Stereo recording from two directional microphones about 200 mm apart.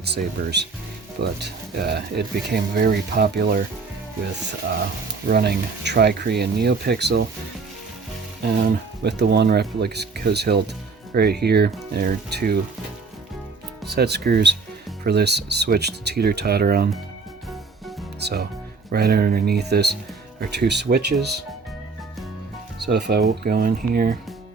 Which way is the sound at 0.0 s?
55° right (ahead or behind).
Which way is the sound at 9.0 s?
55° right (ahead or behind).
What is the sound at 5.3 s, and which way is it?
Speech, 55° right (ahead or behind).